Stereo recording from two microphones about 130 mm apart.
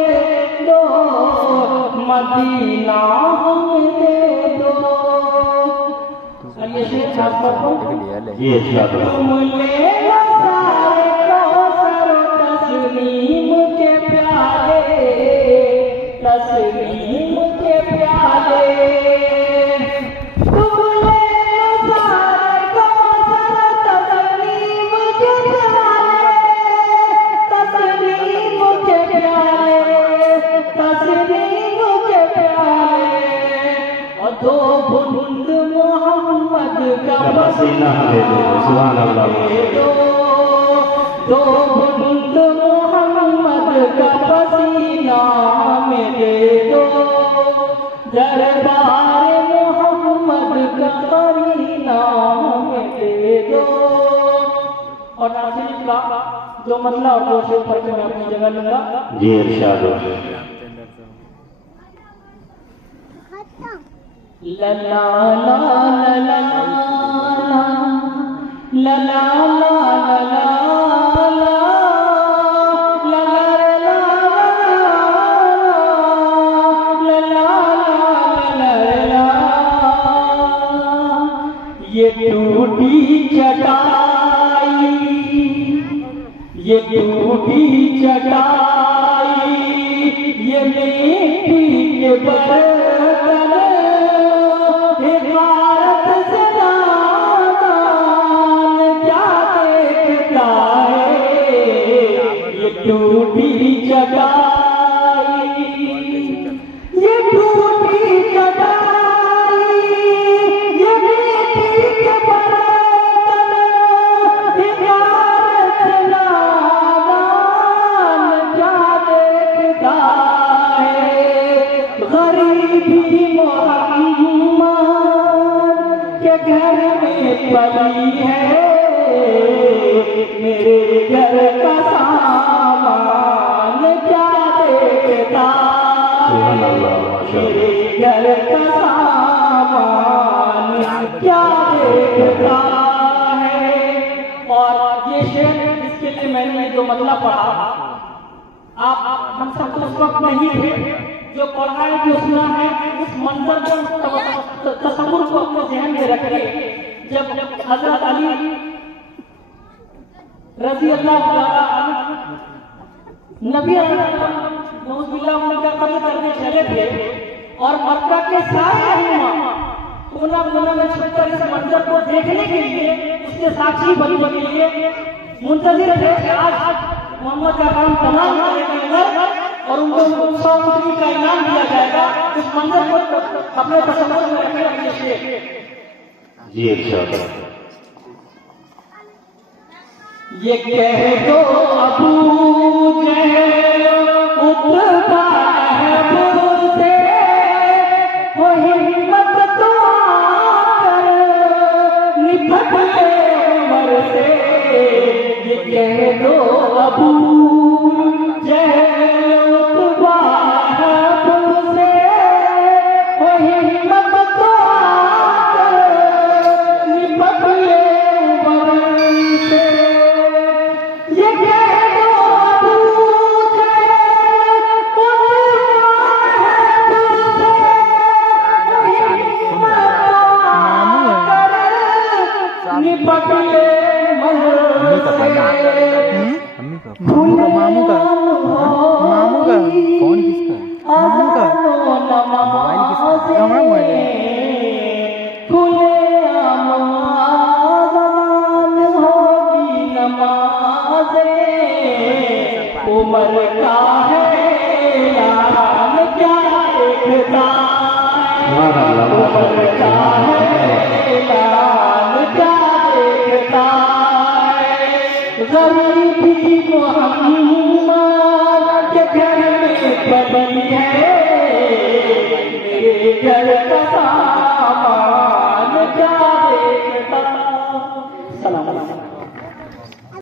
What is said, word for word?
दो, मदीना हमें दे दो। ये शेर छात्र को ये छात्र मुझे सारे कौसर तस्लीम के प्याले, तस्लीम के प्याले। दो बूंद मोहम्मद का पसीना दे दो, सुभान अल्लाह। दो बूंद मोहम्मद का पसीना में दे दो, दरबार मोहम्मद का करीना में दे दो। और नाज़रीन का जो मसला और दो शेर पढ़ के मैं अपनी जगह लूंगा। जी इरशाद। ला ला ला ला ला ला ला ला ये टूटी चटाई, ये टूटी चटाई, ये मिट्टी के बर्तन हिमारत से दामन क्या देखता है। ये टूटी चटाई, ये टूटी चटाई, ये मिट्टी के बर्तन हिमारत से दामन क्या देखता है। गरीबी मोहम्मद के घर में पली है, मेरे घर का सामान क्या देखता है। मेरे घर का सामान क्या देखता है। और ये शेर इसके लिए मैंने जो मतलब पढ़ा, आप हम सब तो उस वक्त नहीं थे, जो पढ़ाई जो सुना है उस मंजर को तस्वुर को अपने ज़हन में रखिए। जब हज़रत अली रज़ी अल्लाह तआला अन्हु नबी नऊज़ुबिल्लाह उनका कत्ल करने चले थे और मक्का के सारे रहनुमा कोना कोना में छुपकर इस मंजर को देखने के लिए, उसके साक्षी बनने के लिए मुंतजिर थे कि आज मोहम्मद का काम तमाम करेंगे और उनको सौ रुपये का इनाम दिया जाएगा। उस मंजर को अपने तस्वुर में रखने के लिए। जी इंशाअल्लाह। ये कह दो अबू जहल उतरा है मुझसे, वो हिम्मत तो आकर निपट ले उमर से। ये कह दो अबू जहल उतरा है मुझसे, वो हिम्मत तो आकर निपट ले उमर से। ये कह दो अबू जहल उतरा है मुझसे, वो हिम्मत आकर निपट ले उमर से। मामू का मामू का मामू का फोन किसका है? मामू का मोबाइल किसका है? मामू है। खुले आमान होगी नमाज़े, उमर का है यार क्या देखता है। उमर का है यार क्या देखता है। गरीबी मोहम्मद के घर में पली है, मेरे घर का सामान क्या देखता। सलाम अलैकुम।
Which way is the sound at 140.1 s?
45° left (ahead or behind).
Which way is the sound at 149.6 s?
40° left (ahead or behind).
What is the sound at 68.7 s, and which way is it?
A man's voice, 45° left (ahead or behind).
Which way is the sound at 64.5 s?
50° left (ahead or behind).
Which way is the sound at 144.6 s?
40° left (ahead or behind).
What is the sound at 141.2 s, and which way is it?
Music, 40° left (ahead or behind).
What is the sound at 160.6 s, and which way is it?
Speech, 45° left (ahead or behind).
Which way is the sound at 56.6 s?
45° left (ahead or behind).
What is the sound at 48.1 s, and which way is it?
Music, 40° left (ahead or behind).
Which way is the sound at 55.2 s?
45° left (ahead or behind).